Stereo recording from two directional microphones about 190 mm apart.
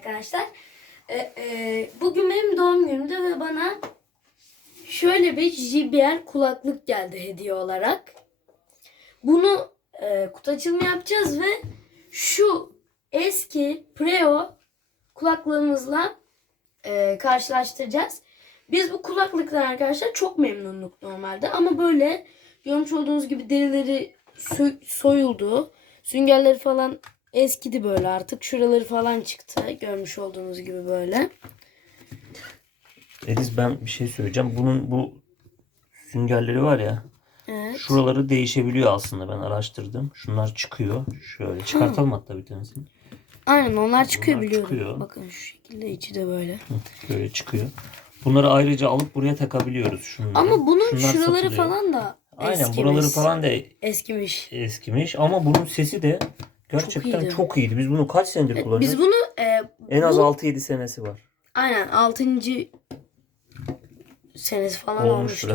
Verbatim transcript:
Arkadaşlar e, e, bugün benim doğum günümde ve bana şöyle bir J B L kulaklık geldi hediye olarak. Bunu e, kutu açılımı yapacağız ve şu eski Preo kulaklığımızla e, karşılaştıracağız. Biz bu kulaklıktan arkadaşlar çok memnunduk normalde ama böyle görmüş olduğunuz gibi derileri so- soyuldu. Süngerleri falan eskidi böyle artık. Şuraları falan çıktı. Görmüş olduğunuz gibi böyle. Ediz, ben bir şey söyleyeceğim. Bunun bu süngerleri var ya. Evet. Şuraları değişebiliyor aslında. Ben araştırdım. Şunlar çıkıyor. Şöyle çıkartalım Hı. hatta bir tanesini. Aynen onlar çıkıyor Bunlar biliyorum. Çıkıyor. Bakın şu şekilde içi de böyle. Hı, böyle çıkıyor. Bunları ayrıca alıp buraya takabiliyoruz. Şunları. Ama bunun Şunlar şuraları satılıyor. falan da Aynen eskimiş. buraları falan da eskimiş. Eskimiş ama bunun sesi de gerçekten çok iyiydi. Çok iyiydi. Biz bunu kaç senedir kullanıyoruz? Biz bunu e, en az bu... altı yedi senesi var. Aynen altıncı senesi falan olmuştur.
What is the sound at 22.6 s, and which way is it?
Speech, 20° left (ahead or behind).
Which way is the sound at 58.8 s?
60° left (ahead or behind).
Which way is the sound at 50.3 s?
60° left (ahead or behind).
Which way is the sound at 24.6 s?
35° left (ahead or behind).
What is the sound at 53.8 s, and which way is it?
Speech, 65° left (ahead or behind).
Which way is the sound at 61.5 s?
65° left (ahead or behind).